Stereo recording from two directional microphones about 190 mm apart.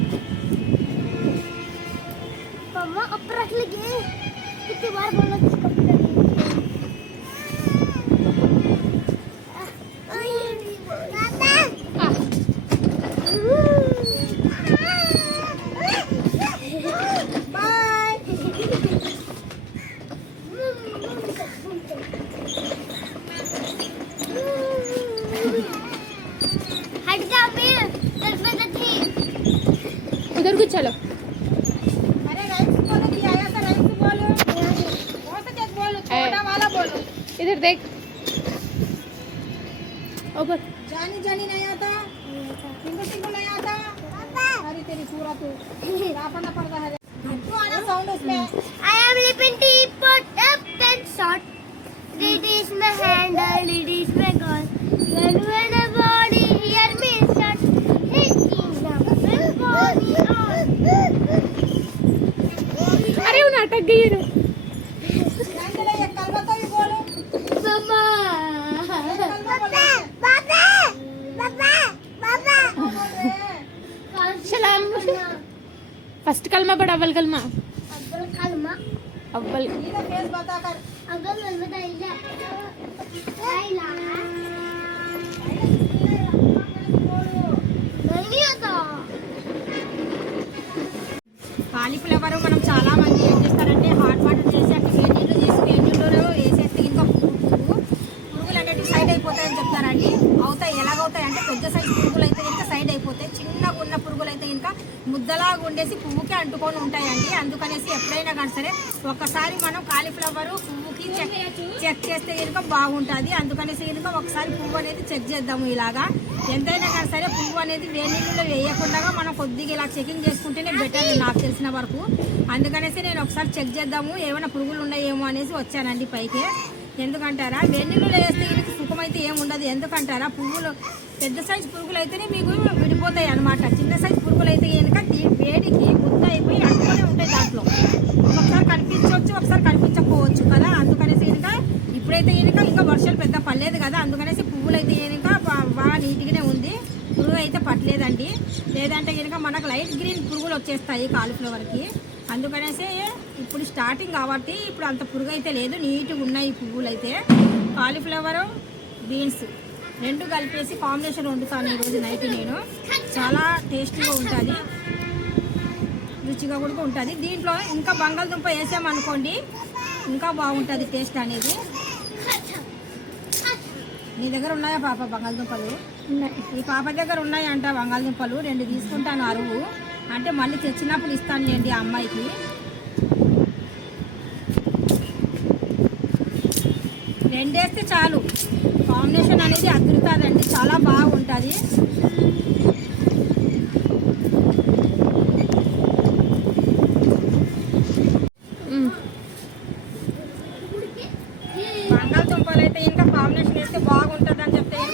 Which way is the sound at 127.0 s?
10° right (ahead or behind).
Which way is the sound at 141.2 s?
10° right (ahead or behind).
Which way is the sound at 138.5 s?
10° right (ahead or behind).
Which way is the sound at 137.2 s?
30° right (ahead or behind).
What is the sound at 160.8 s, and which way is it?
Speech, 10° right (ahead or behind).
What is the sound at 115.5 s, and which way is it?
A woman's voice, 10° right (ahead or behind).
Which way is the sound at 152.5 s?
10° right (ahead or behind).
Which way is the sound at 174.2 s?
15° right (ahead or behind).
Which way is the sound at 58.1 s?
15° right (ahead or behind).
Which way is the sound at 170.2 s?
10° right (ahead or behind).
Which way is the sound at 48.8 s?
10° right (ahead or behind).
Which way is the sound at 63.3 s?
5° right (ahead or behind).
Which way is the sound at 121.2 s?
10° right (ahead or behind).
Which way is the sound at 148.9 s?
10° right (ahead or behind).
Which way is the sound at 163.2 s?
10° right (ahead or behind).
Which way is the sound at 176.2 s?
10° right (ahead or behind).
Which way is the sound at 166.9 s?
10° right (ahead or behind).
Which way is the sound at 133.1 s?
10° right (ahead or behind).